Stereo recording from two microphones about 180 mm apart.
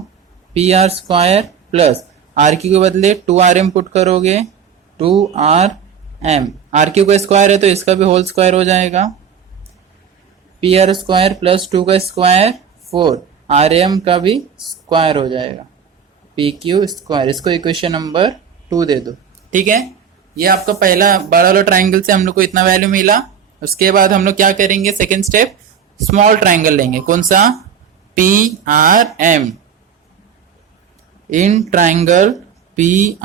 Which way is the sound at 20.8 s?
50° right (ahead or behind).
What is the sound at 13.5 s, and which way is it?
Speech, 35° right (ahead or behind).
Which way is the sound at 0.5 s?
35° right (ahead or behind).